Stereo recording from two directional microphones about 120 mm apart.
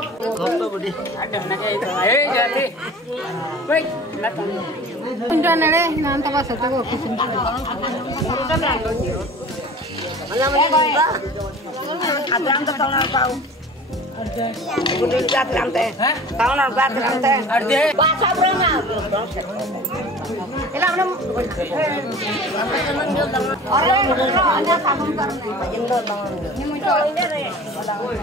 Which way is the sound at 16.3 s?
10° right (ahead or behind).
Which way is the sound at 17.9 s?
40° right (ahead or behind).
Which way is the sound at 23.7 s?
30° right (ahead or behind).